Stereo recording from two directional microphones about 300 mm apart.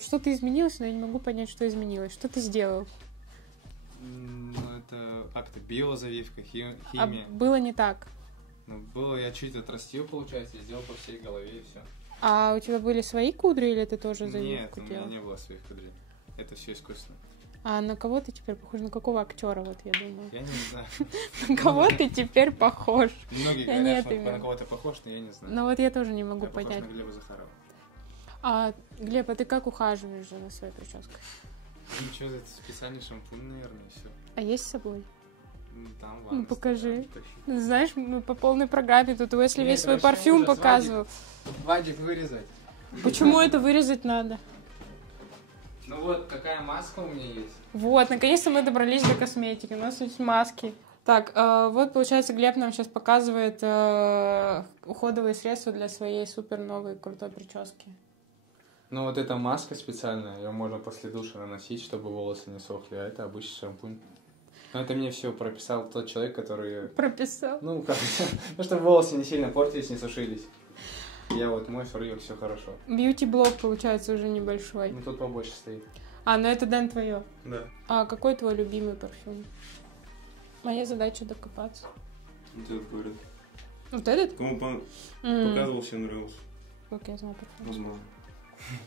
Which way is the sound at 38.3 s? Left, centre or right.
Right.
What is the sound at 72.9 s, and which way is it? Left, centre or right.
Speech, right.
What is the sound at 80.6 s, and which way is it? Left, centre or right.
A woman's voice, right.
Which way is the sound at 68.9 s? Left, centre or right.
Centre.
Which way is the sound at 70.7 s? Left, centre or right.
Right.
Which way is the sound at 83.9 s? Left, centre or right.
Right.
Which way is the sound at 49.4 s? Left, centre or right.
Right.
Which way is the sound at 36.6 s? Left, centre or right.
Right.